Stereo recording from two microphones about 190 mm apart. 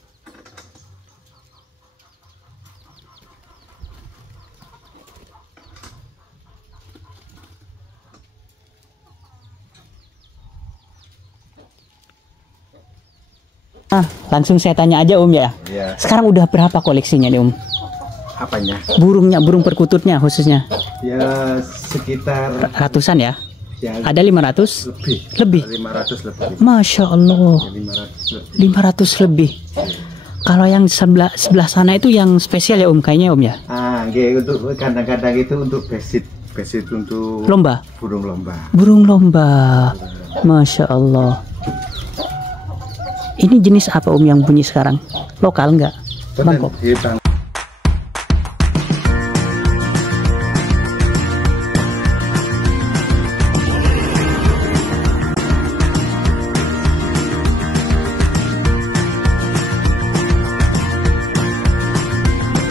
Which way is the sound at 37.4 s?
25° left (ahead or behind).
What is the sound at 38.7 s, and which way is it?
Speech, 25° left (ahead or behind).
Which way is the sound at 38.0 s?
5° left (ahead or behind).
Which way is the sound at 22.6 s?
30° left (ahead or behind).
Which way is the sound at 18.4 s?
5° left (ahead or behind).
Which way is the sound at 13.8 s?
15° left (ahead or behind).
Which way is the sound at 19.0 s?
20° left (ahead or behind).